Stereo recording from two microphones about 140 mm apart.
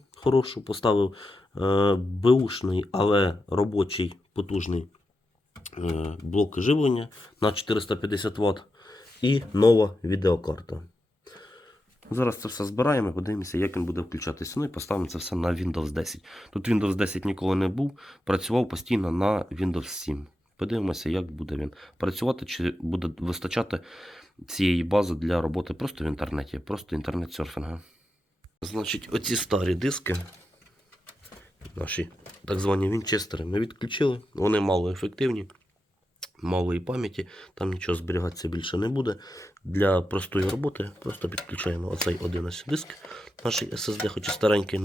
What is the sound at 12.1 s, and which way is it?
Speech, 20° left (ahead or behind).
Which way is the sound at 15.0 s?
5° right (ahead or behind).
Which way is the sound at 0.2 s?
40° left (ahead or behind).